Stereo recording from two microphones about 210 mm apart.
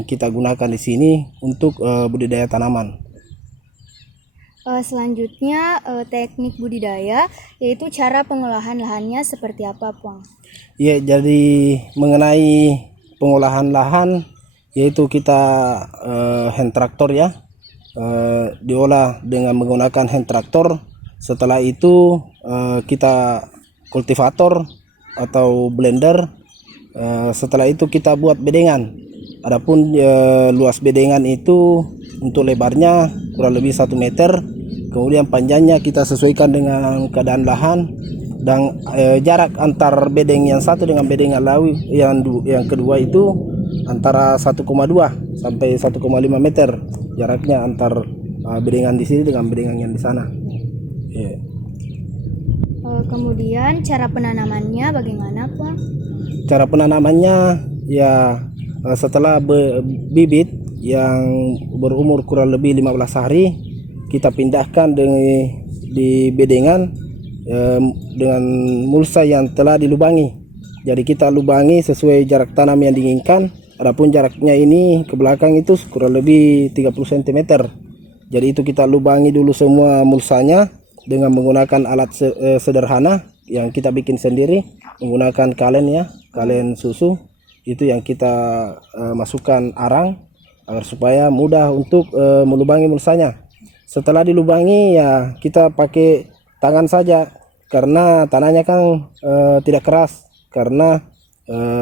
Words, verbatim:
kita gunakan di sini untuk uh, budidaya tanaman. Uh, selanjutnya uh, teknik budidaya, yaitu cara pengolahan lahannya seperti apa, Puang? Ya, jadi mengenai pengolahan lahan, yaitu kita uh, hand traktor ya, uh, diolah dengan menggunakan hand traktor. Setelah itu uh, kita kultivator atau blender. Uh, setelah itu kita buat bedengan. Adapun e, luas bedengan itu untuk lebarnya kurang lebih satu meter, kemudian panjangnya kita sesuaikan dengan keadaan lahan, dan e, jarak antar bedeng yang satu dengan bedeng yang lain yang, yang kedua itu antara satu koma dua sampai satu koma lima meter jaraknya antar e, bedengan di sini dengan bedengan yang di sana. Yeah. E, kemudian cara penanamannya bagaimana, Pak? Cara penanamannya ya, setelah bibit yang berumur kurang lebih lima belas hari, kita pindahkan dengan di bedengan eh, dengan mulsa yang telah dilubangi. Jadi kita lubangi sesuai jarak tanam yang diinginkan. Adapun jaraknya ini ke belakang itu kurang lebih tiga puluh sentimeter. Jadi itu kita lubangi dulu semua mulsanya dengan menggunakan alat eh, sederhana yang kita bikin sendiri, menggunakan kalen ya, kalen susu. Itu yang kita uh, masukkan arang agar supaya mudah untuk uh, melubangi mulsanya. Setelah dilubangi ya kita pakai tangan saja, karena tanahnya kan uh, tidak keras, karena uh,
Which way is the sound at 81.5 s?
30° right (ahead or behind).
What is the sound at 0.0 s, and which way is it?
A woman's voice, 35° right (ahead or behind).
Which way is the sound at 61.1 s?
35° right (ahead or behind).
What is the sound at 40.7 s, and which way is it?
A woman's voice, 35° right (ahead or behind).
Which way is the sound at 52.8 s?
40° right (ahead or behind).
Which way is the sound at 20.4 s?
30° right (ahead or behind).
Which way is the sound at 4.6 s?
45° right (ahead or behind).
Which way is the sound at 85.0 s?
40° right (ahead or behind).